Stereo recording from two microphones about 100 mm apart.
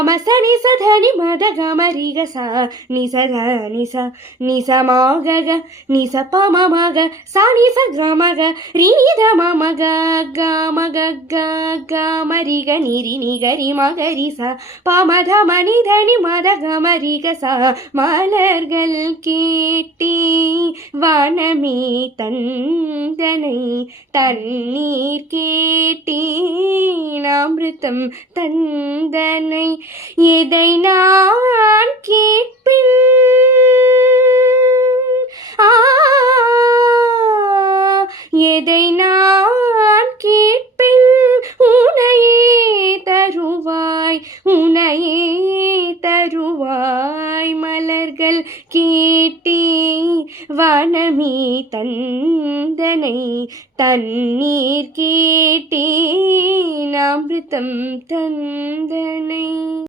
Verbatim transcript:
మస నిస ధని మద గమ రి గ స నిస ధ నిస నిస మ గ గ నిస ప మ మ గ స నిస గ మ గ రి ని ధ మ మ గ గ మ గ గ గ మ రి గ ని రి ని గ రి మ గ రి స ప మ ధ మ ని ధ ని మ ద గ మ రి గ స மலர்கள் கேட்டி வானமே தந்தனை தண்ணீர் கேட்டேன் அமிர்தம் தந்தனை எதை நான் கேட்பின் ஆ எதை நான் கேட்பின் உனையே தருவாய் உனையே தருவாய் மலர்கள் கேட்டே வானமே தந்தனை தண்ணீர் கேட்டேன் அமிர்தம் தந்தனை.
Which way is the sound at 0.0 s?
35° right (ahead or behind).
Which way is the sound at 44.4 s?
20° right (ahead or behind).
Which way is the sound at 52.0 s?
20° right (ahead or behind).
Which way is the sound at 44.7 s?
35° right (ahead or behind).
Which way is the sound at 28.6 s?
15° right (ahead or behind).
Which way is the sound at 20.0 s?
30° right (ahead or behind).